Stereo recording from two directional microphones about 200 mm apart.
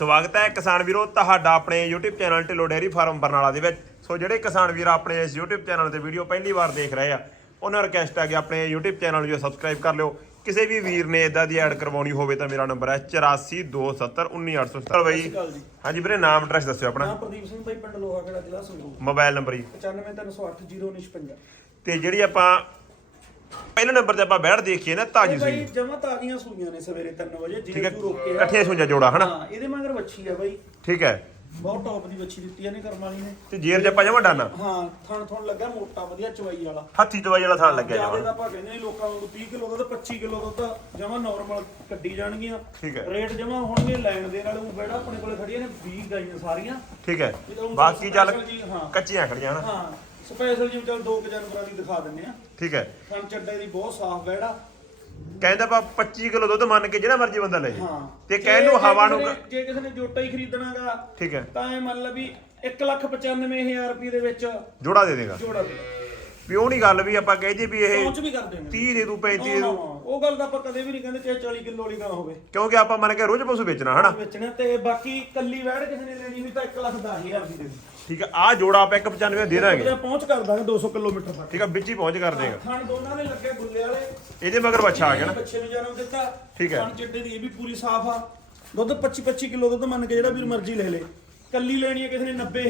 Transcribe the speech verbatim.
ਸਵਾਗਤ ਹੈ ਕਿਸਾਨ ਵੀਰੋ ਤੁਹਾਡਾ ਆਪਣੇ YouTube channel Dhillon dairy farm Barnala ਦੇ ਵਿੱਚ। ਸੋ ਜਿਹੜੇ ਕਿਸਾਨ ਵੀਰ ਆਪਣੇ ਇਸ YouTube ਚੈਨਲ ਤੇ ਵੀਡੀਓ ਪਹਿਲੀ ਵਾਰ ਦੇਖ ਰਹੇ ਆ ਉਹਨਾਂ ਰਿਕਵੈਸਟ ਹੈ ਕਿ ਆਪਣੇ YouTube ਚੈਨਲ ਨੂੰ ਸਬਸਕ੍ਰਾਈਬ ਕਰ ਲਿਓ। ਕਿਸੇ ਵੀ ਵੀਰ ਨੇ ਇਦਾਂ ਦੀ ਐਡ ਕਰਵਾਉਣੀ ਹੋਵੇ ਤਾਂ ਮੇਰਾ ਨੰਬਰ ਹੈ ਚੁਰਾਸੀ ਦੋ ਸੱਤਰ ਉੱਨੀ ਅੱਠ ਸੌ ਸੱਤਰ। ਬਾਈ ਹਾਂਜੀ ਵੀਰੇ ਨਾਮ ਐਡਰੈਸ ਦੱਸਿਓ ਆਪਣਾ। ਨਾਮ ਪ੍ਰਦੀਪ ਸਿੰਘ ਬਾਈ, ਪਿੰਡ ਲੋਹਾ ਖੇੜਾ, ਜ਼ਿਲ੍ਹਾ ਸੰਗਰੂਰ। ਮੋਬਾਈਲ ਨੰਬਰ ਜੀ ਪਚਾਨਵੇਂ ਤਿੰਨ ਸੌ ਅੱਠ ਜ਼ੀਰੋ ਉੱਨੀ ਛਪੰਜਾ। ਤੇ ਜਿਹੜੀ ਆਪਾਂ ਪਹਿਲੇ ਨੰਬਰ ਤੇ ਆਪਾਂ ਬੈਠ ਦੇਖੀਏ ਨਾ ਤਾਜੀ ਸੂਈ ਜਮਾ ਤਾਜ਼ੀਆਂ ਸੂਈਆਂ ਨੇ ਸਵੇਰੇ ਤਿੰਨ ਵਜੇ ਜੀ ਰੋਕ ਕੇ ਇਕੱਠੇ ਸੂਈਆਂ ਜੋੜਾ ਹਨਾ। ਹਾਂ ਇਹਦੇ ਮਗਰ ਵੱਛੀ ਆ ਬਾਈ। ਠੀਕ ਹੈ ਬਹੁਤ ਟੌਪ ਦੀ ਵੱਛੀ ਦਿੱਤੀ ਇਹਨੇ ਕਰਮ ਵਾਲੀ ਨੇ। ਤੇ ਜੇਰ ਜੱਪਾ ਜਮਾ ਡਾਨਾ। ਹਾਂ ਥਣ ਥਣ ਲੱਗਾ ਮੋਟਾ ਵਧੀਆ ਚਵਾਈ ਵਾਲਾ ਹੱਥੀ ਚਵਾਈ ਵਾਲਾ ਥਣ ਲੱਗਿਆ ਜਮਾ। ਜਿਆਦਾ ਤਾਂ ਆਪਾਂ ਕਹਿੰਦੇ ਨੇ ਲੋਕਾਂ ਨੂੰ ਤੀਹ ਕਿਲੋ ਦਾ ਤਾਂ ਪੱਚੀ ਕਿਲੋ ਦਾ ਤਾਂ ਜਮਾ ਨਾਰਮਲ ਕੱਢੀ ਜਾਣਗੀਆਂ। ਠੀਕ ਹੈ ਰੇਟ ਜਮਾ ਹੋਣਗੇ ਲੈਣ ਦੇ ਨਾਲ। ਉਹ ਬੈੜਾ ਆਪਣੇ ਕੋਲੇ ਖੜੀਆਂ ਨੇ ਵੀਹ ਗਾਈਆਂ ਸਾਰੀਆਂ। ਠੀਕ ਹੈ ਬਾਕੀ ਚੱਲ ਕੱਚੀਆਂ ਖੜੀਆਂ ਹਨਾ। ਹਾਂ ਸਪੈਸ਼ਲ ਜਿਵੇਂ ਚੱਲ ਦੋ ਕੁ ਜਾਨਵਰਾਂ ਦੀ ਦਿਖਾ ਦਿੰਨੇ ਆ। ਠੀਕ ਹੈ ਥਣ ਚੱਡੇ ਦੀ ਬਹੁਤ ਸਾਫ਼ ਬੈੜਾ। ਕਹਿੰਦਾ ਪਾ ਪੱਚੀ ਕਿਲੋ ਦੁੱਧ ਮੰਨ ਕੇ ਜਿਹੜਾ ਮਰਜੀ ਬੰਦਾ ਲੈ ਜੇ। ਤੇ ਕਹਿਣ ਨੂੰ ਹਵਾ ਨੂੰ ਜੇ ਕਿਸੇ ਨੇ ਜੋਟਾ ਹੀ ਖਰੀਦਣਾਗਾ ਠੀਕ ਹੈ ਤਾਂ ਇਹ ਮੰਨ ਲਾ ਵੀ ਇੱਕ ਲੱਖ ਪਚਾਨਵੇਂ ਹਜ਼ਾਰ ਰੁਪਏ ਦੇ ਵਿੱਚ ਜੋੜਾ ਦੇ ਦੇਗਾ। ਜੋੜਾ ਦੇ ਵੀ ਉਹ ਨਹੀਂ ਗੱਲ ਵੀ ਆਪਾਂ ਕਹਿ ਜੇ ਵੀ ਇਹ ਤੀਹ ਦੇ ਦੂ ਪੈਂਤੀ ਦੇ ਦੂ। ਉਹ ਗੱਲ ਤਾਂ ਆਪਾਂ ਕਦੇ ਵੀ ਨਹੀਂ ਕਹਿੰਦੇ ਚਾਹੇ ਚਾਲੀ ਕਿਲੋ ਵਾਲੀ ਗਾਂ ਹੋਵੇ, ਕਿਉਂਕਿ ਆਪਾਂ ਮੰਨ ਕੇ ਰੋਜ਼ ਪਸ਼ੂ ਵੇਚਣਾ ਹਨਾ ਵੇਚਣਾ। ਤੇ ਬਾਕੀ ਕੱਲੀ ਵੈੜ ਕਿਸੇ ਨੇ ਲੈਣੀ ਵੀ ਤਾਂ ਇੱਕ ਲੱਖ ਦਸ ਹਜ਼ਾਰ ਦੀ ਦੇ ਦੂ। ਠੀਕ ਹੈ ਆ ਜੋੜਾ ਆਪਾਂ ਇੱਕ ਪਚਾਨਵੇਂ ਦੇ ਦਾਂਗੇ। ਪਹੁੰਚ ਕਰ ਦਾਂਗੇ ਦੋ ਸੌ ਕਿਲੋਮੀਟਰ ਤੱਕ। ਠੀਕ ਹੈ ਵਿੱਚ ਹੀ ਪਹੁੰਚ ਕਰ ਦੇਗਾ। ਥਣ ਦੋਨਾਂ ਦੇ ਲੱਗੇ ਗੁੱਲੇ ਵਾਲੇ। ਇਹਦੇ ਮਗਰ ਬੱਚਾ ਆ ਗਿਆ ਨਾ। ਬੱਚੇ ਨੂੰ ਜਨਮ ਦਿੱਤਾ। ਠੀਕ ਹੈ ਥਣ ਚੱਡੇ ਦੀ ਇਹ ਵੀ ਪੂਰੀ ਸਾਫ਼ ਆ। ਦੁੱਧ ਪੱਚੀ ਪੱਚੀ ਕਿਲੋ ਦੁੱਧ ਮੰਨ ਕੇ ਜਿਹੜਾ ਵੀਰ ਮਰਜ਼ੀ ਲੈ ਲੇ। ਕੱਲੀ ਲੈਣੀ ਹੈ ਕਿਸੇ ਨੇ ਨੱਬੇ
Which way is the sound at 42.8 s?
15° left (ahead or behind).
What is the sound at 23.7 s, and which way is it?
A man's voice, centre (ahead or behind).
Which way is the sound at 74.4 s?
5° left (ahead or behind).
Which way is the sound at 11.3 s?
15° left (ahead or behind).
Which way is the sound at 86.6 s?
20° left (ahead or behind).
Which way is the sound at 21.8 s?
10° left (ahead or behind).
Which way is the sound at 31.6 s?
30° left (ahead or behind).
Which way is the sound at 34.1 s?
10° left (ahead or behind).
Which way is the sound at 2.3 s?
15° left (ahead or behind).